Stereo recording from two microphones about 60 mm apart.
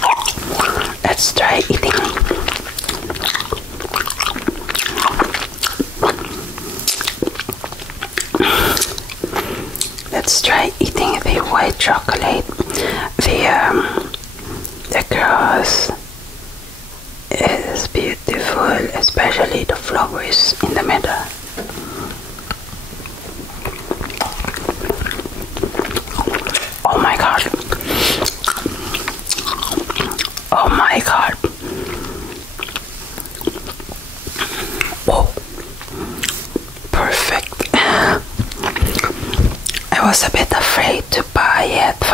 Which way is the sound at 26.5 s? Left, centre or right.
Left.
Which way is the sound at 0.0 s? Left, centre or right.
Centre.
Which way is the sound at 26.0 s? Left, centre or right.
Left.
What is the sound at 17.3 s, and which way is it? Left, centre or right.
Whispering, centre.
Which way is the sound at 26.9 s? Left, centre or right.
Left.